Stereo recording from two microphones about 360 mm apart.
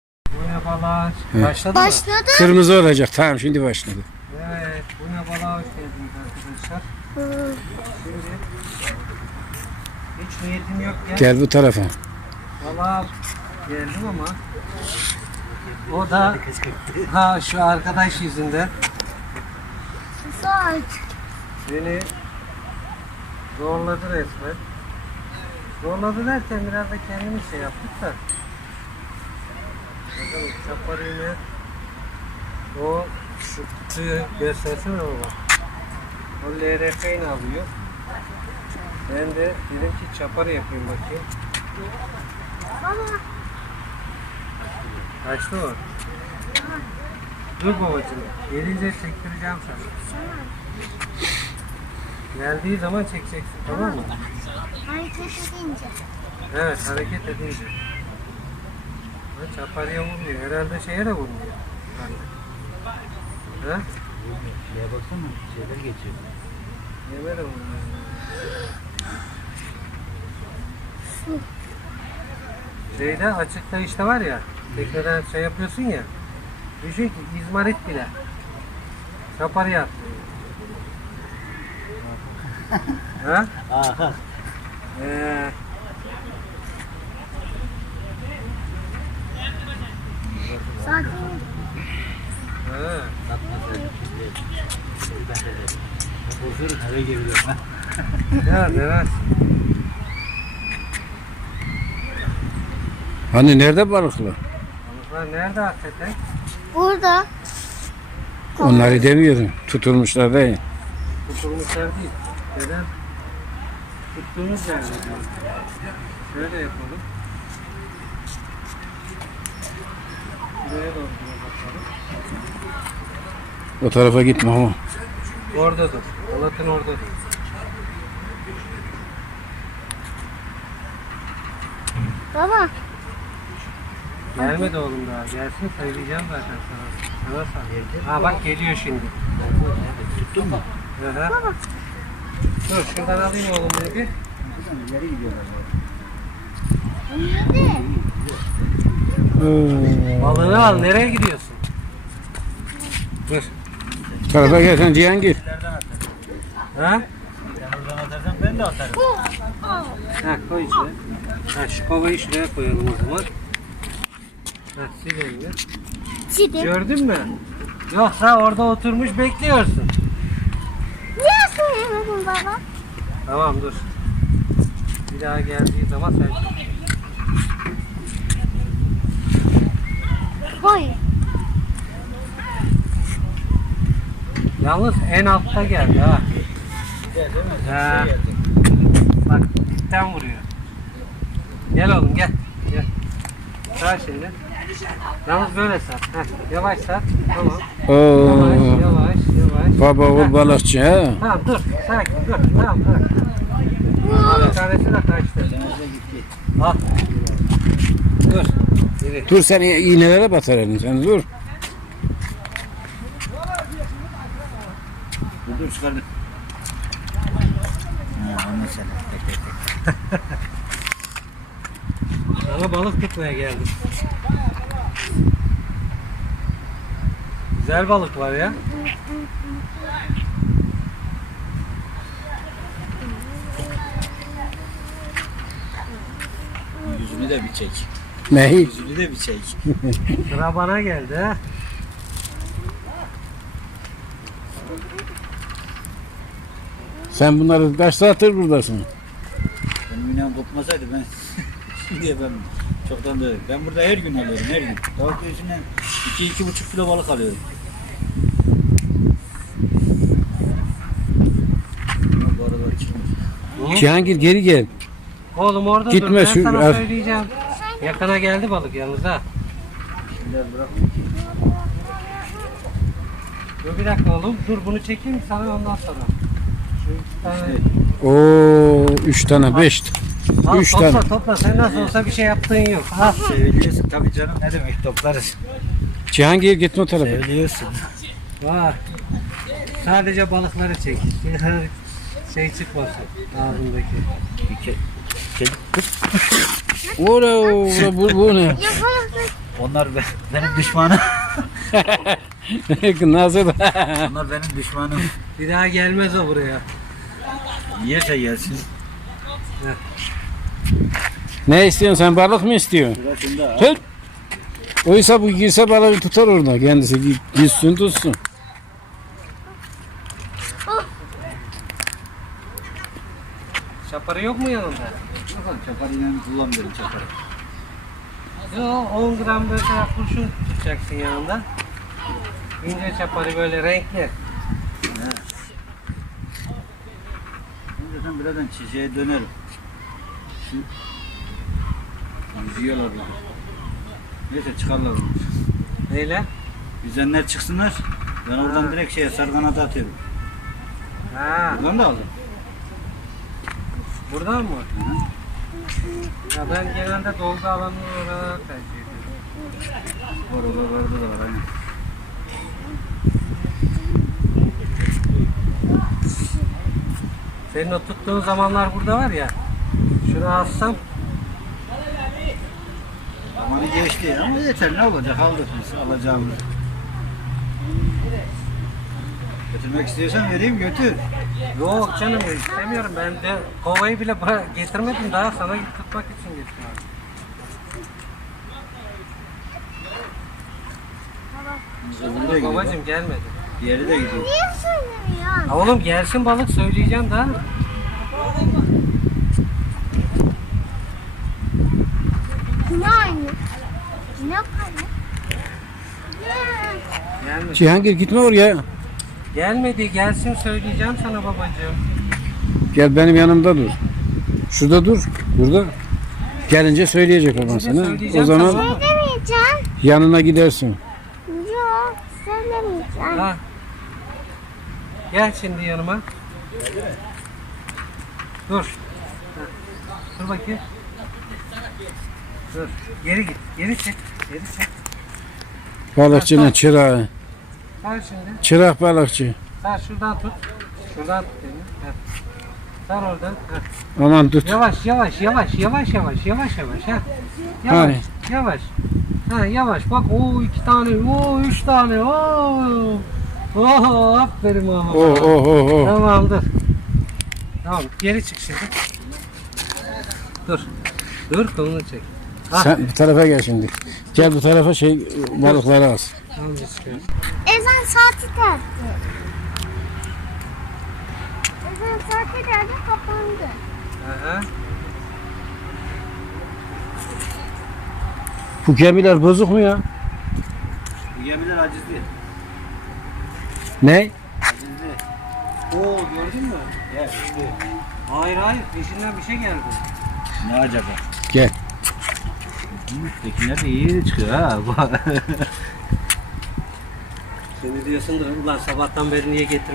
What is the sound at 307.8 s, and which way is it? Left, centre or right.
Speech, centre.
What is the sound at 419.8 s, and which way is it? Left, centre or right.
Speech, centre.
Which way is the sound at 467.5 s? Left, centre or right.
Left.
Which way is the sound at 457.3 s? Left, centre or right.
Centre.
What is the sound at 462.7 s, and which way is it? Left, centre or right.
Speech, centre.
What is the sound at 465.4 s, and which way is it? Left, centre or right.
Speech, left.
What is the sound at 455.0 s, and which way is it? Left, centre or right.
Speech, centre.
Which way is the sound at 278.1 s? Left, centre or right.
Centre.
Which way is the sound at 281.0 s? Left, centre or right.
Centre.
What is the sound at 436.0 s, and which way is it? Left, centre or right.
Speech, centre.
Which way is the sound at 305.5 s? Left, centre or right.
Right.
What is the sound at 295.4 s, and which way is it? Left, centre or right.
Speech, centre.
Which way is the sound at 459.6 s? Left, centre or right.
Centre.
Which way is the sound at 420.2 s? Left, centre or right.
Right.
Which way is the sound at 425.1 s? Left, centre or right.
Centre.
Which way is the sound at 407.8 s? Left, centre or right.
Right.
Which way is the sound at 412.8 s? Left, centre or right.
Centre.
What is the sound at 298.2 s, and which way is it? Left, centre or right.
Speech, centre.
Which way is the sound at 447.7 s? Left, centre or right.
Centre.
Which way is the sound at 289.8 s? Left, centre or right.
Right.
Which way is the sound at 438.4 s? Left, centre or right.
Centre.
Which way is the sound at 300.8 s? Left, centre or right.
Centre.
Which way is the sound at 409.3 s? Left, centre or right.
Centre.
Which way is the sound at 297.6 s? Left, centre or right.
Left.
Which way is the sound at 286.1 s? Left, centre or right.
Centre.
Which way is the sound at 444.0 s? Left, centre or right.
Centre.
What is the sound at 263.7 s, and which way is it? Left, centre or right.
A man's voice, centre.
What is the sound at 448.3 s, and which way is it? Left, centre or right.
Speech, centre.